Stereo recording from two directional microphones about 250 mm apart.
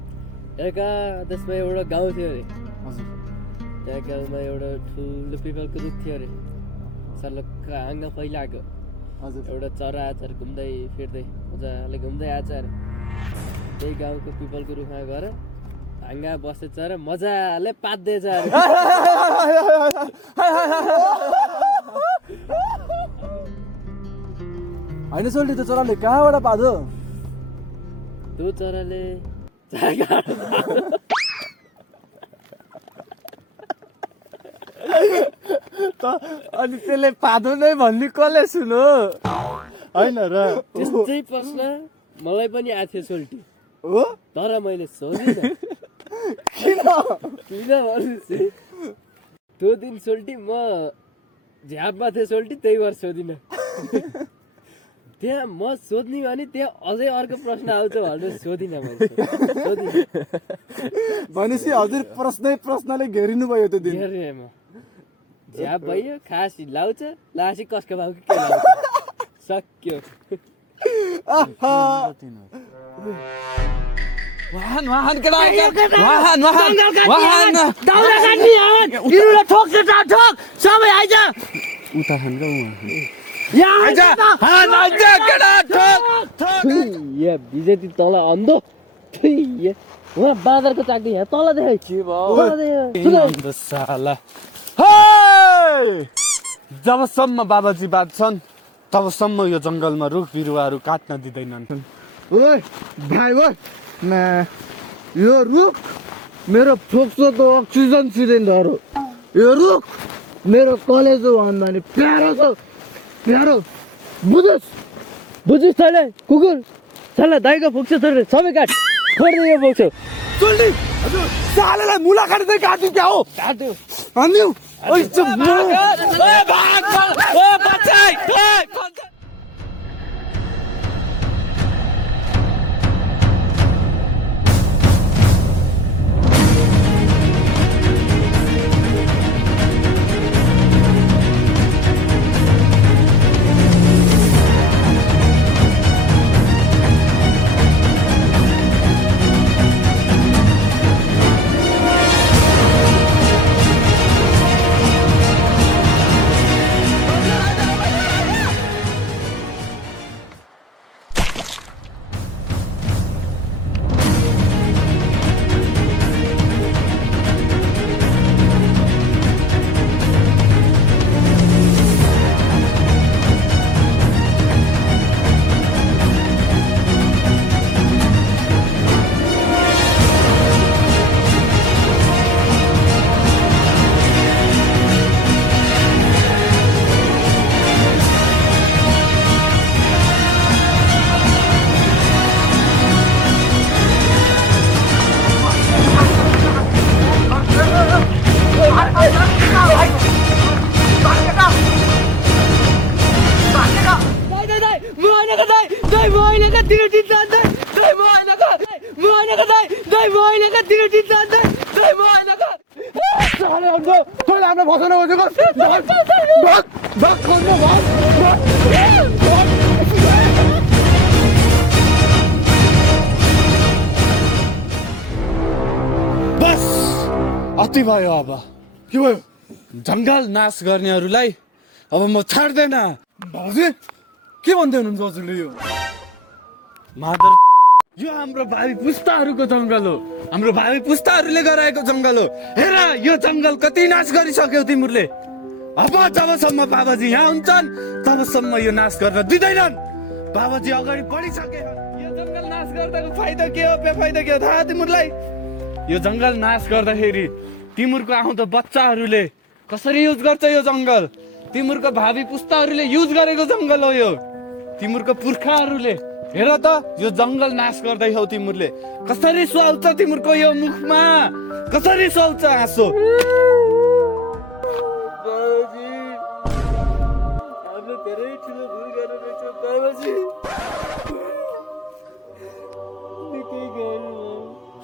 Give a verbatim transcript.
एका त्यसमा एउटा गाउँ थियो अरे हजुर त्यहाँ गाउँमा एउटा ठुलो पिपलको रुख थियो अरे सर्लक्क आँगन फैलाएको हजुर एउटा चरा आएको अरे घुम्दै फिर्दै मजाले घुम्दै आएको अरे त्यही गाउँको पिपलको रुखमा गएर हाँगा बसेछ र मजाले पात्दैछ अरे होइन सोल्टी त्यो चराले कहाँबाट पादो त्यो चराले अनि त्यसले पादो नै भन्ने कसले सुन्यो होइन र त्यस्तै प्रश्न मलाई पनि आएको थियो सोल्टी हो तर मैले सोधिनँ किन किन भनेपछि त्यो दिन सोल्टी म झ्यापमा थिएँ सोल्टी त्यही भएर सोधिनँ त्यहाँ म सोध्ने भने त्यहाँ अझै अर्को प्रश्न आउँछ भनेर सोधिनँ मैले सोधिनँ भनेपछि हजुर प्रश्नै प्रश्नले घेरिनु भयो त्यो दिन घेरेँ म झ्याप भयो खासी लाउँछ लासी कसको भाउ के लाउँछ सक्यो वाहन वाहन केटा वाहन वाहन वाहन दाउरा काट्ने हन इरुले ठोक्छ टा ठोक सबै आइज उता खान ग या आइज हान आइज केटा ठोक ठोक या बिजेती तल अन्धो या वहाँ बाँदरको चाक्री यहाँ तल देखाइ के भयो अन्ध साला हे जबसम्म बाबाजी बाँच्छन् तबसम्म यो जंगलमा रुख बिरुवाहरू काट्न दिँदैनन् ओइ भाइ ओइ यो रुख मेरो फोक्सोको अक्सिजन सिलिन्डर हो यो रुख मेरो कलेज हो भने प्यारो छ प्यारो बुझोस् बुझोस् तैँले कुकुर साला दाइको फोक्सो छोडेर सबै काट छोड्दै यो फोक्सो चल्दी हजुर सालेलाई मुला काट्दै काट्यो क्या हो काट्यो भन्दिउ ओइ चुप ए भाग ए बचाइ बस अति भयो अब के भयो जंगल नाश गर्नेहरूलाई अब म छाड्दैन बाबुजी के भन्दै हुनुहुन्छ हजुरले यो मादर यो हाम्रो भावी पुस्ताहरूको जंगल हो हाम्रो भावी पुस्ताहरूले गराएको जंगल हो हेर यो जंगल कति नाश गरिसक्यौ तिमीहरूले अब जबसम्म बाबाजी यहाँ हुन्छन् तबसम्म यो नाश गर्न दिँदैनन् बाबाजी अगाडि बढिसके यो जंगल नाश गर्दाको फाइदा के हो बेफाइदा के हो थाहा तिमीहरूलाई यो जंगल नाश गर्दाखेरि तिमीहरूको आउँदो बच्चाहरूले कसरी युज गर्छ यो जंगल तिमीहरूको भावी पुस्ताहरूले युज गरेको जंगल हो यो तिमीहरूको पुर्खाहरूले हेर त यो जंगल नाश गर्दै हौ तिमीहरूले कसरी सुहाउँछ तिमीहरूको यो मुखमा कसरी सुहाउँछ हाँसो बाबाजी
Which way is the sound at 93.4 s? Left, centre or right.
Centre.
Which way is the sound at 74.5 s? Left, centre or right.
Left.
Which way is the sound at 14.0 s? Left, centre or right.
Left.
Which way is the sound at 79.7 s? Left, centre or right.
Left.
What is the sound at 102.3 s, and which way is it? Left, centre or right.
Speech, right.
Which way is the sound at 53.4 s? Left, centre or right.
Centre.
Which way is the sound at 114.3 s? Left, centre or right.
Right.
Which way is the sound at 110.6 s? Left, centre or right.
Right.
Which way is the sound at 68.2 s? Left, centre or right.
Centre.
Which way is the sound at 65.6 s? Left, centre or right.
Left.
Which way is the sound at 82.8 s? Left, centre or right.
Centre.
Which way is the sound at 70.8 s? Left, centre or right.
Centre.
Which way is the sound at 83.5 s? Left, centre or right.
Left.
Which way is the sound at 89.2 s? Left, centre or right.
Right.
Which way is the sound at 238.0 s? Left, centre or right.
Left.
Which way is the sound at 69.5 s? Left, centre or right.
Left.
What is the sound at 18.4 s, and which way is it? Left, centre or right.
Speech, centre.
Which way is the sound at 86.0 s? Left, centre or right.
Left.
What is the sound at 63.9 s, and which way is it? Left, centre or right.
Speech, left.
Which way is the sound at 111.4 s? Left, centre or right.
Right.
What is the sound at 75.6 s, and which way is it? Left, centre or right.
A man's voice, left.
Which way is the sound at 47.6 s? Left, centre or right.
Left.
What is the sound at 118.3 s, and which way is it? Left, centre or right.
Speech, centre.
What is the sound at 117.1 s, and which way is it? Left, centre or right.
Speech, centre.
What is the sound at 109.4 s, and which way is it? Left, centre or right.
Speech, right.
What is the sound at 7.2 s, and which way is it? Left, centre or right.
Speech, left.